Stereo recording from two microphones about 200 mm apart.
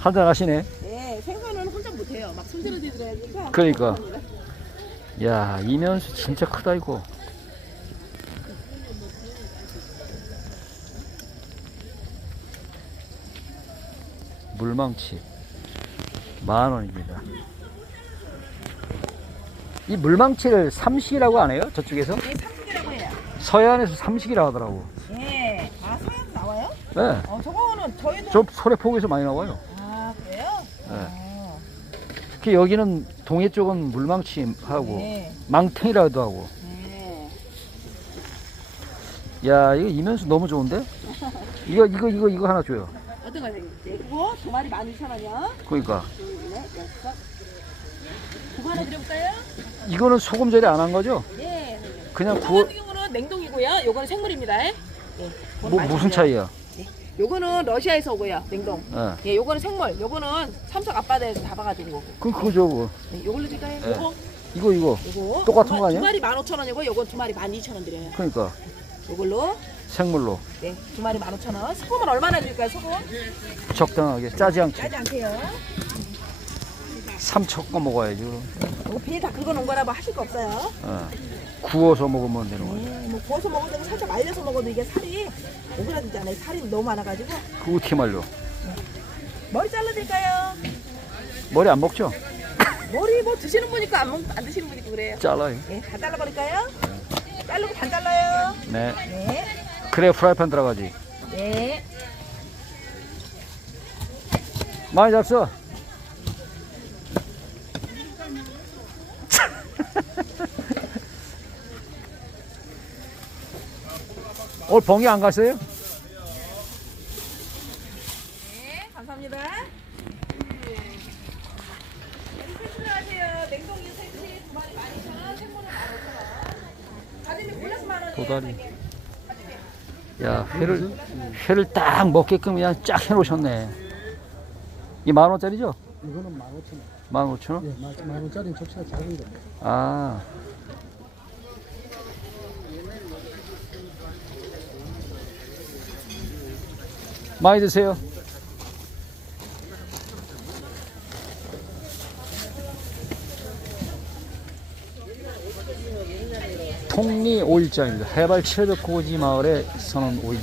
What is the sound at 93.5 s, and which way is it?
A woman's voice, 15° left (ahead or behind).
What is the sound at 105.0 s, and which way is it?
A woman's voice, 15° left (ahead or behind).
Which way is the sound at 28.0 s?
15° left (ahead or behind).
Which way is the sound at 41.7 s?
20° left (ahead or behind).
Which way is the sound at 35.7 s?
10° left (ahead or behind).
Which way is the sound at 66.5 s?
10° left (ahead or behind).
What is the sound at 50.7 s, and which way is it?
Speech, 5° right (ahead or behind).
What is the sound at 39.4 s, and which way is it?
Speech, 10° right (ahead or behind).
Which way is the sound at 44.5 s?
30° left (ahead or behind).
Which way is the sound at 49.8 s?
10° left (ahead or behind).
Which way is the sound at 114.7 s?
Centre (ahead or behind).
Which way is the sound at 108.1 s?
60° left (ahead or behind).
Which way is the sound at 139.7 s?
5° left (ahead or behind).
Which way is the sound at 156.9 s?
20° left (ahead or behind).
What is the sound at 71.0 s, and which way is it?
Speech, 5° left (ahead or behind).